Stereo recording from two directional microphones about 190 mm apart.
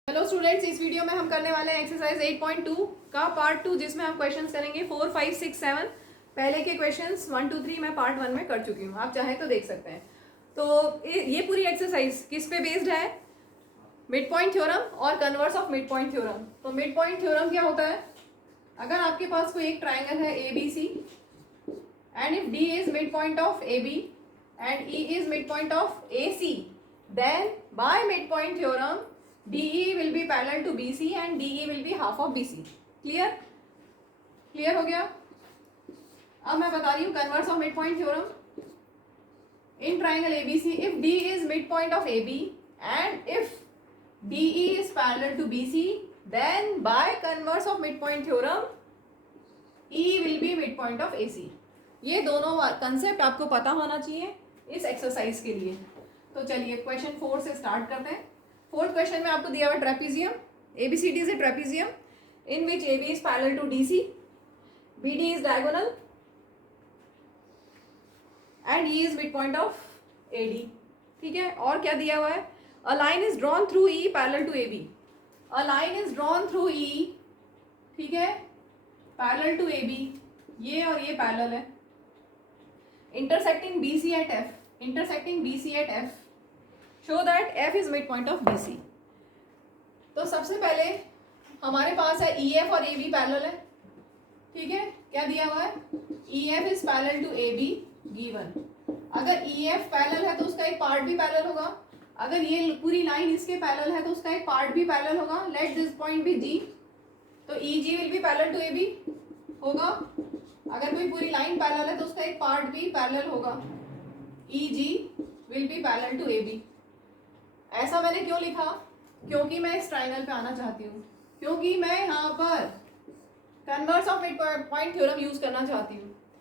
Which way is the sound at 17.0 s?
10° right (ahead or behind).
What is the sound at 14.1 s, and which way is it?
A woman's voice, centre (ahead or behind).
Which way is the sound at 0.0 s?
30° right (ahead or behind).